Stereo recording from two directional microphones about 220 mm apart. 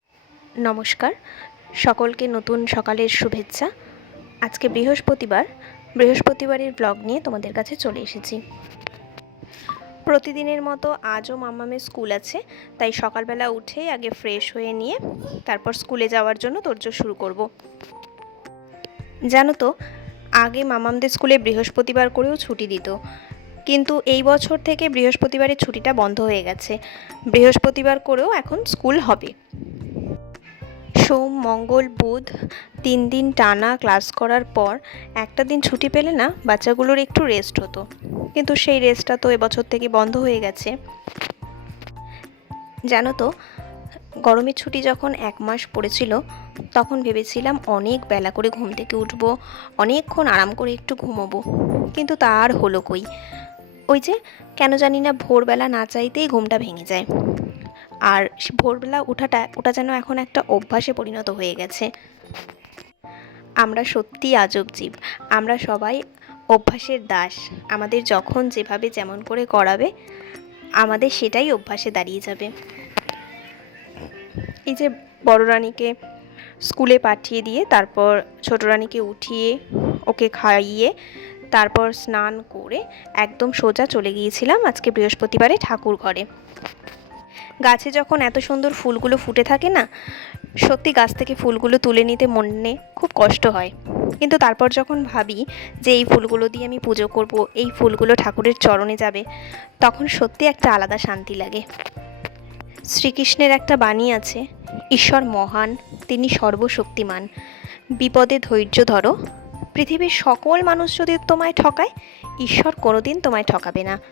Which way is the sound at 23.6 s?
45° left (ahead or behind).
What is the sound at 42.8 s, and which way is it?
A woman's voice, 45° left (ahead or behind).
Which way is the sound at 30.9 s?
50° left (ahead or behind).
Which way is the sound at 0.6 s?
40° left (ahead or behind).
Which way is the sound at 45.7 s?
45° left (ahead or behind).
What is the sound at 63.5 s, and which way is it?
Speech, 45° left (ahead or behind).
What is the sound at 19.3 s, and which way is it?
Speech, 50° left (ahead or behind).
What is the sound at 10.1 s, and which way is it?
Speech, 50° left (ahead or behind).